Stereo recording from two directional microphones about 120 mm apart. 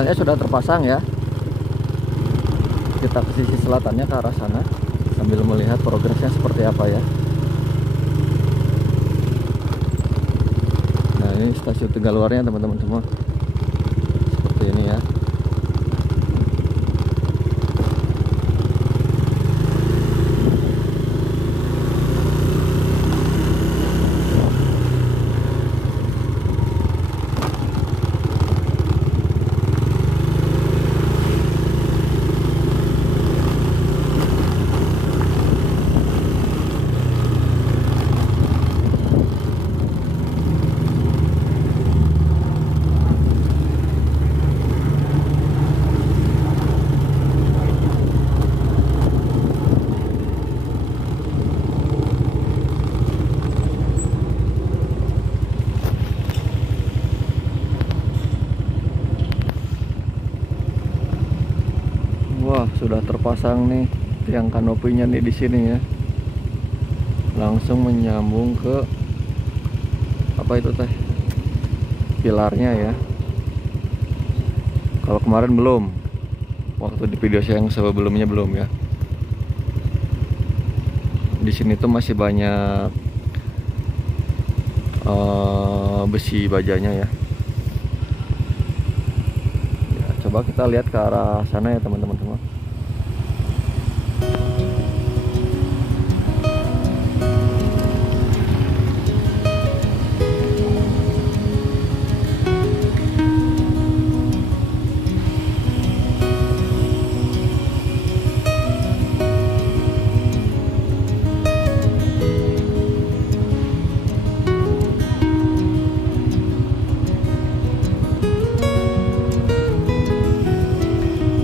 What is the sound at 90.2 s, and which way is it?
Speech, 10° right (ahead or behind).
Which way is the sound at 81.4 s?
Centre (ahead or behind).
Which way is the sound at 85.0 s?
Centre (ahead or behind).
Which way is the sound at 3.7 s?
25° left (ahead or behind).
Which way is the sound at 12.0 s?
40° left (ahead or behind).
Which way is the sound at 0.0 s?
40° left (ahead or behind).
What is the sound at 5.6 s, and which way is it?
Speech, 30° left (ahead or behind).